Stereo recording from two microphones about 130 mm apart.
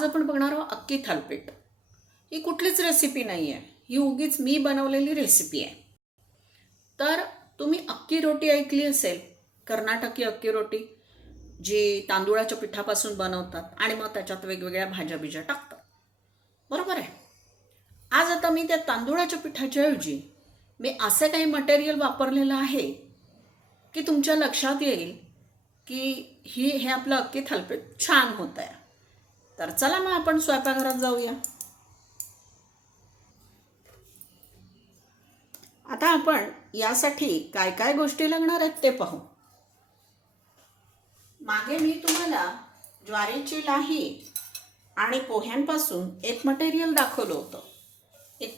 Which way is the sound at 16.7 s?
10° right (ahead or behind).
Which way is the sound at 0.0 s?
5° right (ahead or behind).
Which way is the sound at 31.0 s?
25° left (ahead or behind).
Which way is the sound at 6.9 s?
5° right (ahead or behind).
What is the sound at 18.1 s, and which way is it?
A woman's voice, 5° right (ahead or behind).